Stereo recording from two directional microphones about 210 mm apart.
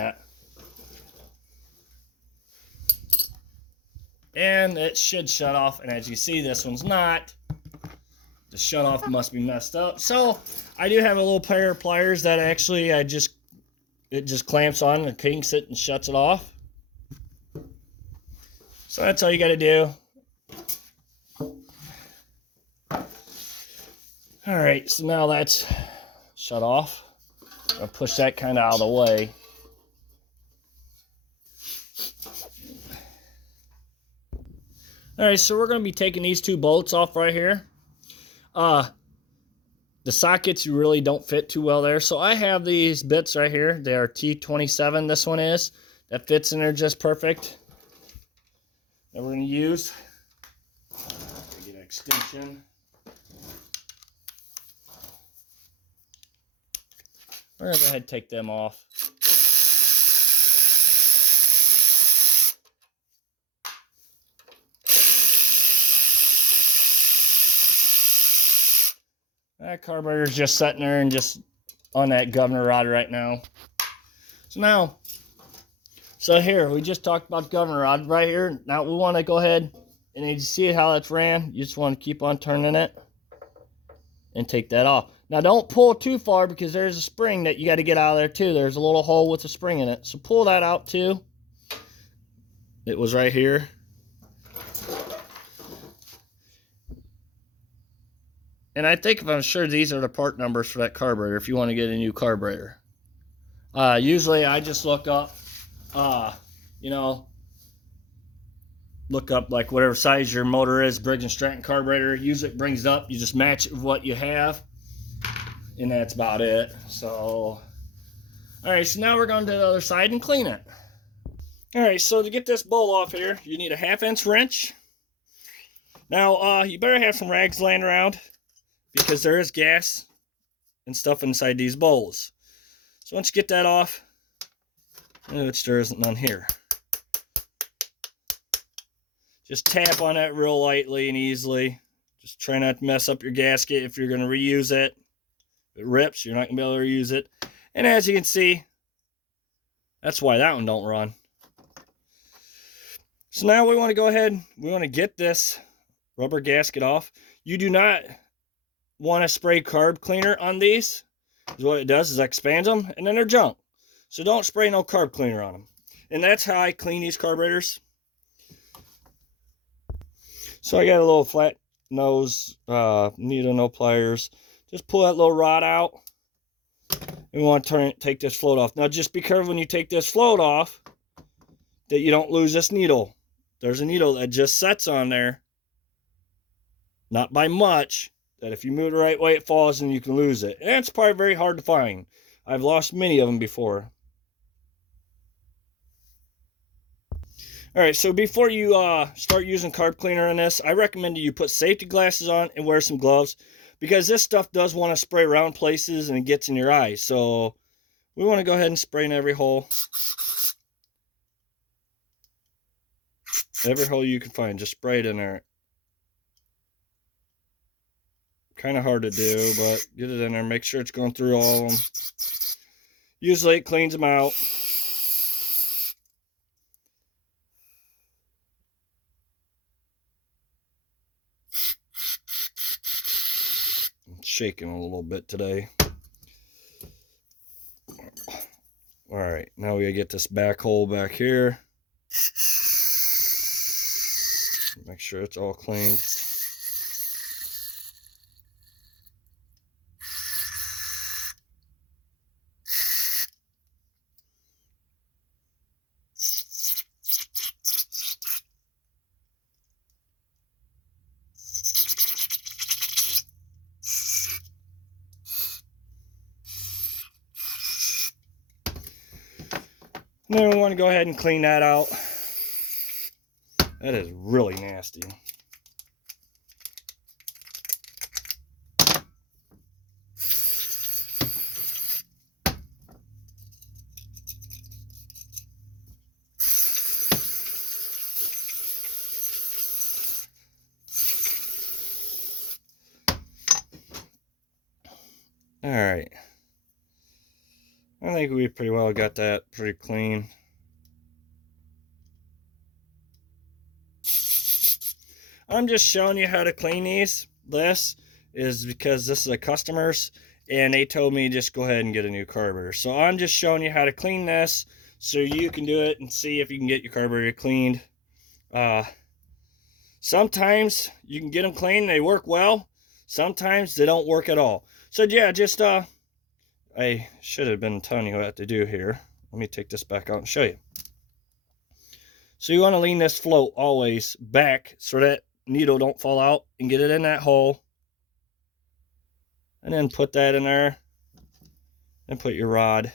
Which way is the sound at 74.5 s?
35° left (ahead or behind).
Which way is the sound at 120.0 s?
35° left (ahead or behind).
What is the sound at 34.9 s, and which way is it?
Speech, 25° left (ahead or behind).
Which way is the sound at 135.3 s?
45° left (ahead or behind).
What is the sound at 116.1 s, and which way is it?
Speech, 25° left (ahead or behind).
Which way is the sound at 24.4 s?
30° left (ahead or behind).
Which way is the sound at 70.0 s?
5° left (ahead or behind).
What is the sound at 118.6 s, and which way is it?
Speech, 25° left (ahead or behind).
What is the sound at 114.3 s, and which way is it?
Speech, 40° left (ahead or behind).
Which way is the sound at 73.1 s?
45° left (ahead or behind).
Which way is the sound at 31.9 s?
25° left (ahead or behind).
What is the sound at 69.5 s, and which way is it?
Speech, 30° left (ahead or behind).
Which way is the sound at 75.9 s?
35° left (ahead or behind).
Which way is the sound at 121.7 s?
35° left (ahead or behind).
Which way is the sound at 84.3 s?
25° left (ahead or behind).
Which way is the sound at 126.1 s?
40° left (ahead or behind).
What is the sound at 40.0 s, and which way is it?
Speech, 20° left (ahead or behind).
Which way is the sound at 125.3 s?
45° left (ahead or behind).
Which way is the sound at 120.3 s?
20° left (ahead or behind).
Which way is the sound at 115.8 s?
40° left (ahead or behind).